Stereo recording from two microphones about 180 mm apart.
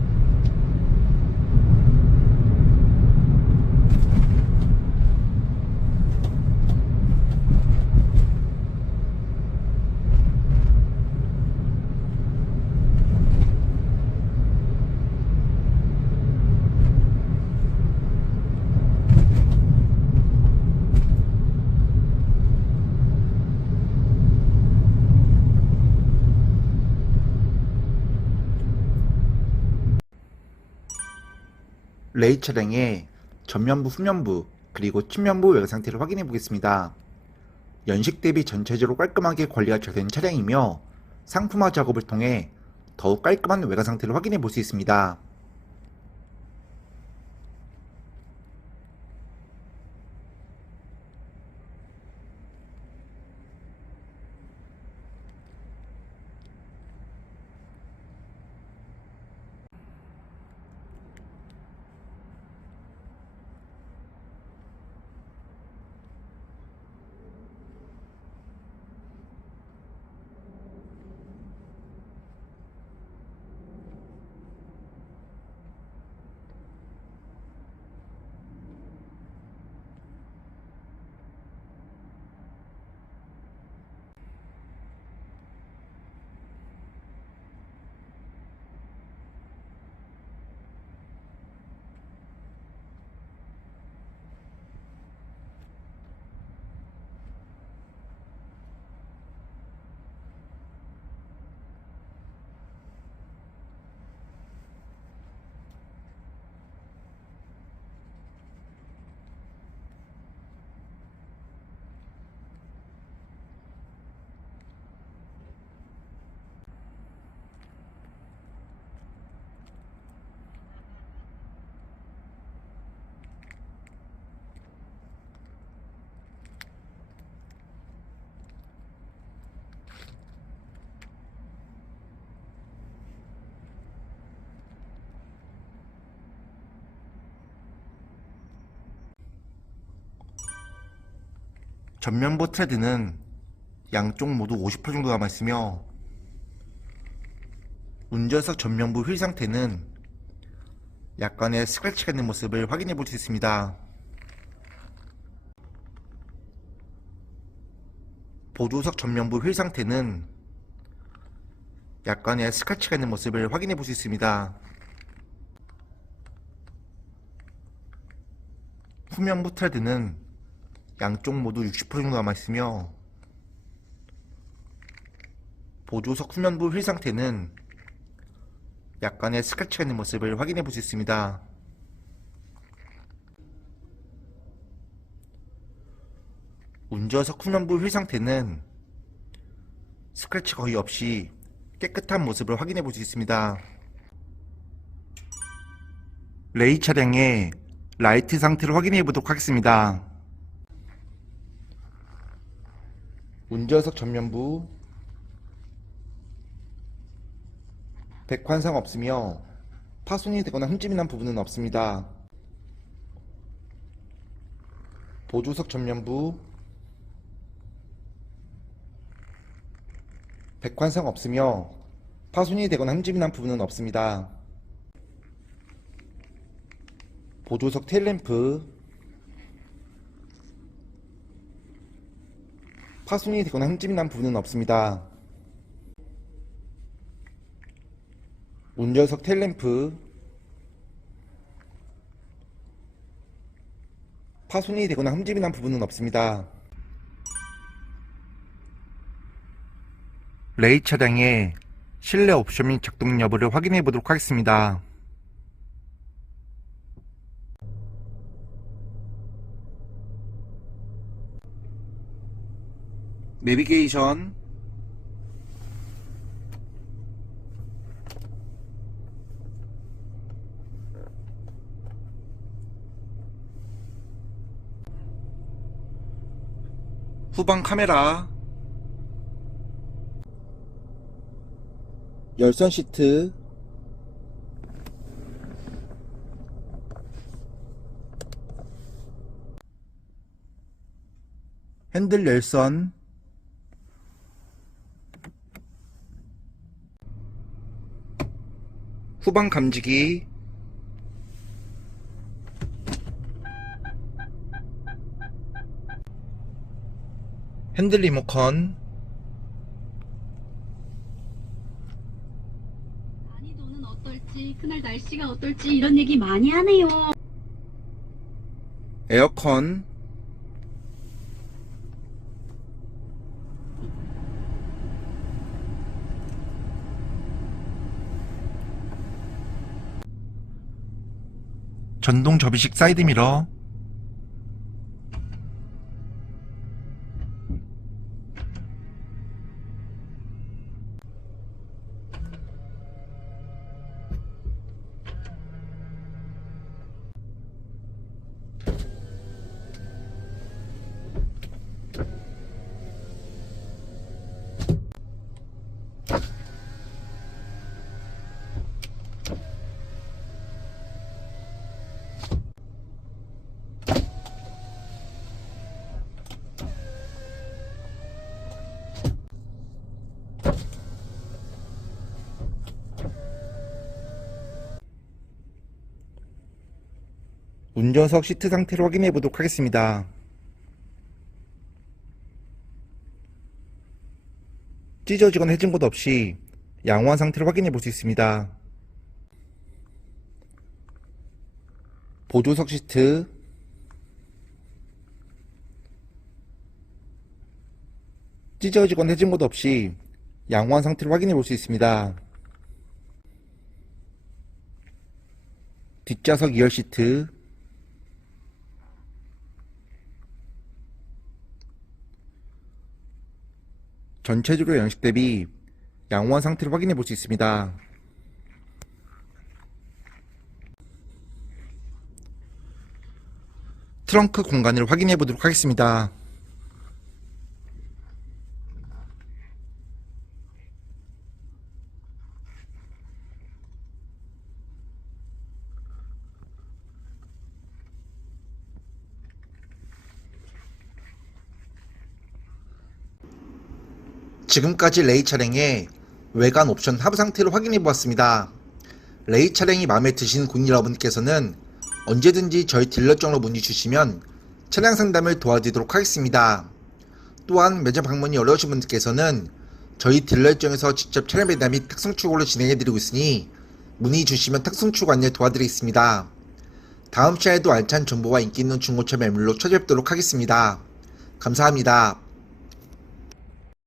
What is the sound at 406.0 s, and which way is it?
A man's voice, 5° left (ahead or behind).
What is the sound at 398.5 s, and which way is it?
A man's voice, 5° left (ahead or behind).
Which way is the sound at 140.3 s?
Centre (ahead or behind).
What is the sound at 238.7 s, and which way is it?
Speech, 10° left (ahead or behind).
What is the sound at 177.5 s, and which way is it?
Typing, 10° right (ahead or behind).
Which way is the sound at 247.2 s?
Centre (ahead or behind).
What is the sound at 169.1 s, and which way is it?
Speech, 10° left (ahead or behind).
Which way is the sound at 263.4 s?
10° right (ahead or behind).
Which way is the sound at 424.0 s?
5° left (ahead or behind).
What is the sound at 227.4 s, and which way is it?
Speech, 10° left (ahead or behind).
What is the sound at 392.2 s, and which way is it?
A man's voice, 5° left (ahead or behind).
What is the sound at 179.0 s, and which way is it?
Speech, 10° left (ahead or behind).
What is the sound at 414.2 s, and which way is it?
A man's voice, 5° left (ahead or behind).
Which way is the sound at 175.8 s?
10° left (ahead or behind).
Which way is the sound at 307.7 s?
5° left (ahead or behind).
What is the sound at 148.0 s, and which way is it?
Speech, 10° left (ahead or behind).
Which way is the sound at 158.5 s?
10° left (ahead or behind).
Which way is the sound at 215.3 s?
10° left (ahead or behind).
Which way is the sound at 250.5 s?
5° left (ahead or behind).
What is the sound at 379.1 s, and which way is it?
A man's voice, 5° left (ahead or behind).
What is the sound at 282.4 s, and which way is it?
Speech, 30° right (ahead or behind).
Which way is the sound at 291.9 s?
Centre (ahead or behind).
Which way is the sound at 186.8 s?
10° left (ahead or behind).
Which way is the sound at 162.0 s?
10° left (ahead or behind).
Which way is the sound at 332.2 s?
10° left (ahead or behind).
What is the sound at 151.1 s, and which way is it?
Speech, 10° left (ahead or behind).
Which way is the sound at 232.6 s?
10° left (ahead or behind).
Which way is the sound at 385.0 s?
Centre (ahead or behind).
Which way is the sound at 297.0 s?
Centre (ahead or behind).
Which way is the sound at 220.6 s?
10° left (ahead or behind).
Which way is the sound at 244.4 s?
15° left (ahead or behind).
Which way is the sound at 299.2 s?
Centre (ahead or behind).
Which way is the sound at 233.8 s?
15° left (ahead or behind).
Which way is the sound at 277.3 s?
Centre (ahead or behind).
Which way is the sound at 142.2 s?
10° left (ahead or behind).